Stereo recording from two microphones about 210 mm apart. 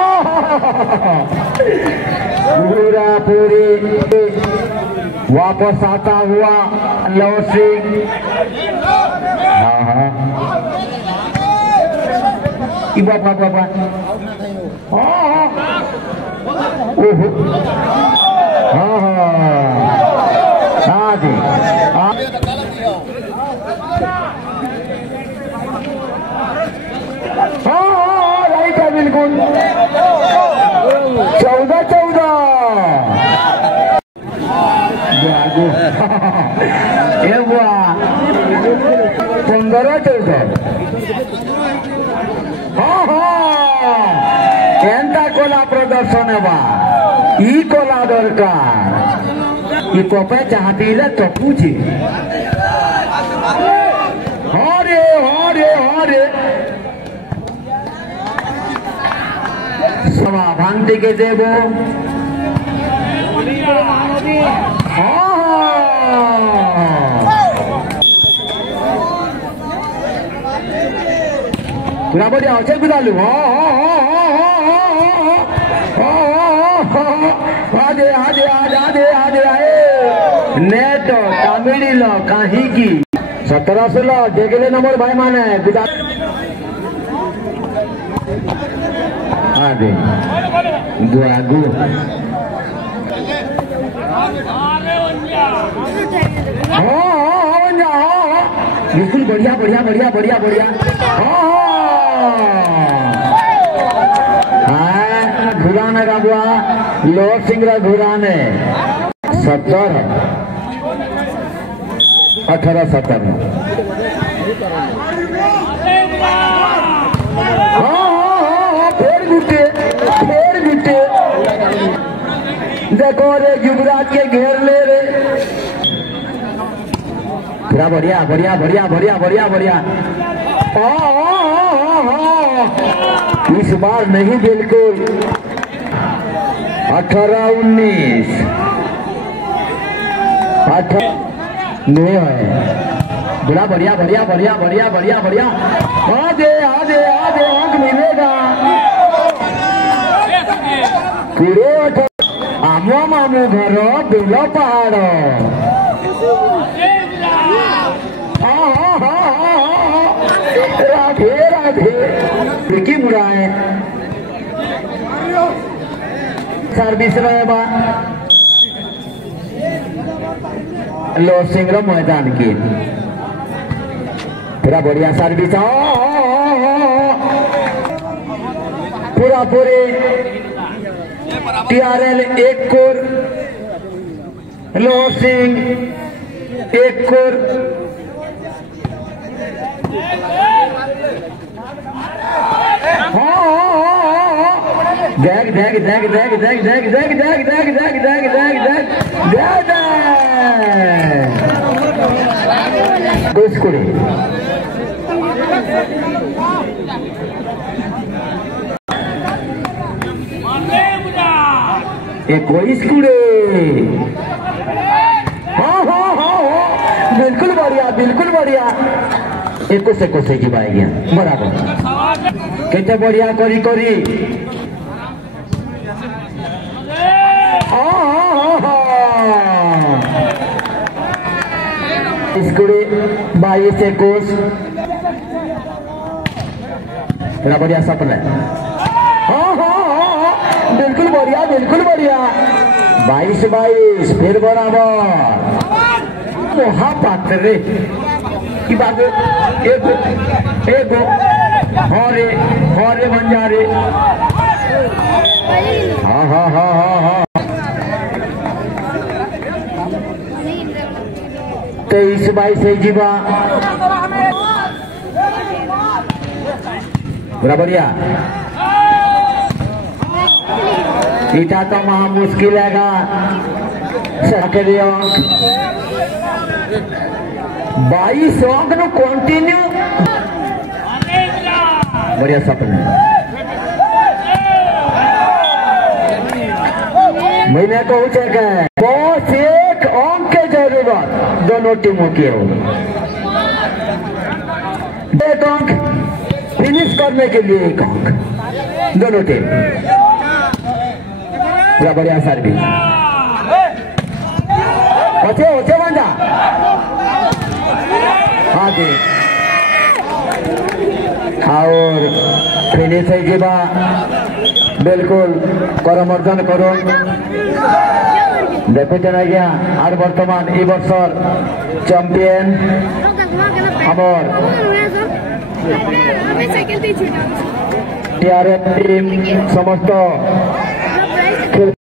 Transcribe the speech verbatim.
पूरा पूरी वापस आता हुआ लौट सिंह। हाँ हाँ बाबा बाबा हाँ हाँ हाँ जी हाँ राइट है बिल्कुल। चौदह चौदह पंद्रह चौदह हाँ हाँ एंता कोला प्रदर्शन बा ई कोला दरकार ई कपे चाहती तो पूछे हरे हरे हरे सभा भांगते के देव पूरा बढ़िया अच्छे बुला लू आजे आजे आजे आजे आजे आए नेट तामिड़ी लो कहीं की सत्रह सोलह देखले नंबर भाई माने बिदा आदे दुआगु बिल्कुल बढ़िया बढ़िया बढ़िया बढ़िया बढ़िया घुराने का बुआ लोट सिंह घुराने सत्तर अठारह सत्तर फिर गुटे फिर गुटे देखो रे युवराज के घेर ले रे पूरा बढ़िया बढ़िया बढ़िया बढ़िया बढ़िया बढ़िया इस बार नहीं बिल्कुल अठारह उन्नीस अठारह नहीं है बड़ा बढ़िया बढ़िया बढ़िया बढ़िया बढ़िया बढ़िया आधे आधे आधे अंक मिलेगा पूरे आमो मामू घर बेलो पहाड़ राधे राधे की बुरा है सर्विस लोट सिंह मैदान की पूरा बढ़िया सर्विस पूरा पूरे टीआरएल एक कोर लाहौर सिंह एक खुर Dag, dag, dag, dag, dag, dag, dag, dag, dag, dag, dag, dag, dag, dag. Dos kuri. एक वॉइस कूड़े हाँ हाँ हाँ हाँ बिल्कुल बढ़िया बिल्कुल बढ़िया एक से को से की बाई गया बराबर कितने बढ़िया करी करी हाँ हाँ हाँ स्कूले बाई से कोस तेरा बढ़िया सपना हाँ हाँ बिल्कुल बढ़िया बिल्कुल बढ़िया बाईस बाईस फिर बराबर महापात्र की बात एक एक हरे हरे बंजारे हाँ हाँ हाँ हाँ हाँ तेईस बाईस है जीवा पूरा बढ़िया इटा तो महा मुश्किल हैगा बाईस अंक नो कंटिन्यू बढ़िया सपने मैंने कहूँ चाहिए बस एक अंक के जरूरत दोनों टीमों की हो एक अंक फिनिश करने के लिए एक अंक दोनों टीम पूरा बढ़िया सर भी होते होते बंदा आगे और फिनिश है जीवा बिल्कुल करमर्दन करो देखुन आज्ञा और बर्तमान ए बर्षर चैंपियन हमर टीआरएफ टीम समस्त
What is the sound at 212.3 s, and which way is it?
A man's voice, 50° right (ahead or behind).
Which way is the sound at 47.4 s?
45° right (ahead or behind).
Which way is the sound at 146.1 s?
45° right (ahead or behind).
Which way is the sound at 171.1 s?
50° right (ahead or behind).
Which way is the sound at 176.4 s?
45° right (ahead or behind).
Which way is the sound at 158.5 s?
45° right (ahead or behind).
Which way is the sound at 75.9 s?
45° right (ahead or behind).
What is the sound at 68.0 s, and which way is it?
Smoke detector, 15° right (ahead or behind).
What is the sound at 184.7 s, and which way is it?
A man's voice, 45° right (ahead or behind).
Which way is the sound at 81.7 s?
45° right (ahead or behind).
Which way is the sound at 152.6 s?
45° right (ahead or behind).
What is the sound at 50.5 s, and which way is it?
A man's voice, 45° right (ahead or behind).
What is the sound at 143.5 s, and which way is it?
A man's voice, 45° right (ahead or behind).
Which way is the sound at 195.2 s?
50° right (ahead or behind).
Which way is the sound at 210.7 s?
35° left (ahead or behind).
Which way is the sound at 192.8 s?
5° right (ahead or behind).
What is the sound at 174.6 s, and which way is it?
A man's voice, 50° right (ahead or behind).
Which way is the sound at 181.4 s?
45° right (ahead or behind).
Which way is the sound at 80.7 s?
45° right (ahead or behind).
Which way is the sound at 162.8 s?
45° right (ahead or behind).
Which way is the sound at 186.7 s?
45° right (ahead or behind).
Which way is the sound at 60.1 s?
45° right (ahead or behind).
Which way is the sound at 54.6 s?
45° right (ahead or behind).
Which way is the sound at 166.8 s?
45° right (ahead or behind).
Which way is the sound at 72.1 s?
45° right (ahead or behind).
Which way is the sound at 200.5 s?
50° right (ahead or behind).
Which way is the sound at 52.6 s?
15° left (ahead or behind).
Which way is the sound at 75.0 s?
45° right (ahead or behind).